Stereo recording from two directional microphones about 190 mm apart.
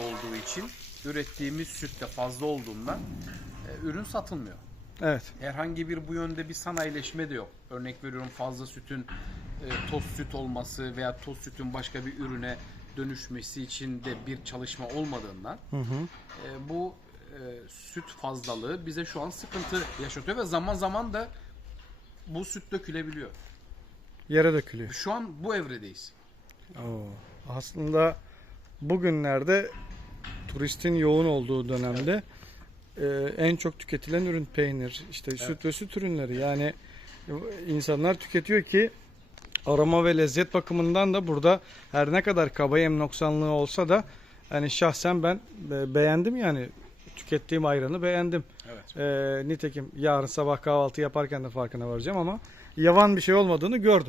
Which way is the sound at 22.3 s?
Centre (ahead or behind).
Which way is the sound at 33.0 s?
25° right (ahead or behind).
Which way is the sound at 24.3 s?
25° right (ahead or behind).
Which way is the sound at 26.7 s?
15° right (ahead or behind).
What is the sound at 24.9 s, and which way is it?
Speech, centre (ahead or behind).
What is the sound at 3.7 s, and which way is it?
Speech, 5° left (ahead or behind).